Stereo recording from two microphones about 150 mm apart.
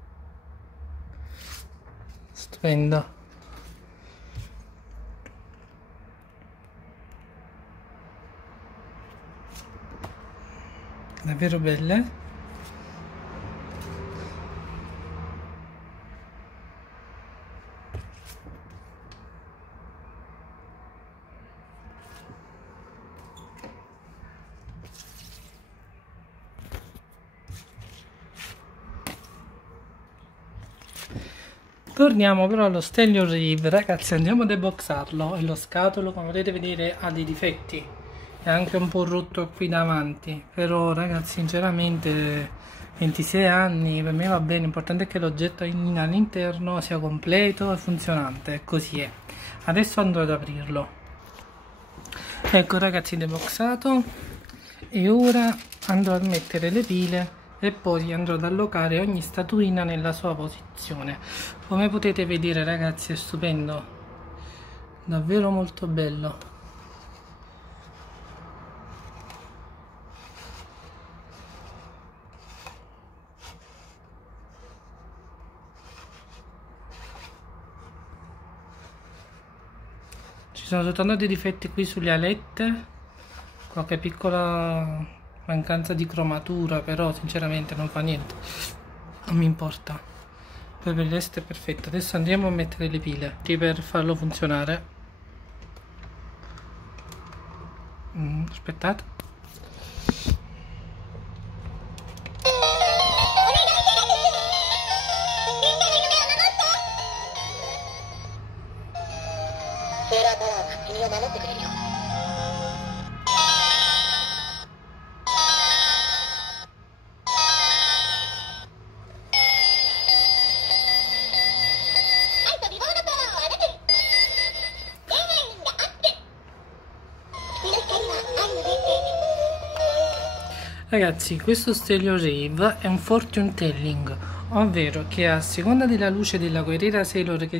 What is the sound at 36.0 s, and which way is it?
Speech, 45° left (ahead or behind).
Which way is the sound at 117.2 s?
5° right (ahead or behind).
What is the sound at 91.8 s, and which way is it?
Speech, 5° right (ahead or behind).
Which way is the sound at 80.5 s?
10° left (ahead or behind).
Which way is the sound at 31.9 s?
10° right (ahead or behind).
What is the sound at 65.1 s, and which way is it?
Speech, 25° right (ahead or behind).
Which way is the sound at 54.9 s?
20° right (ahead or behind).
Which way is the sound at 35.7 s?
20° left (ahead or behind).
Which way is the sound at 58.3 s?
15° left (ahead or behind).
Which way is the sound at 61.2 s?
15° right (ahead or behind).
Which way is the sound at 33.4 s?
10° right (ahead or behind).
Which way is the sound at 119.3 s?
40° right (ahead or behind).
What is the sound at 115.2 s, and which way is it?
Music, 5° right (ahead or behind).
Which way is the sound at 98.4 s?
10° right (ahead or behind).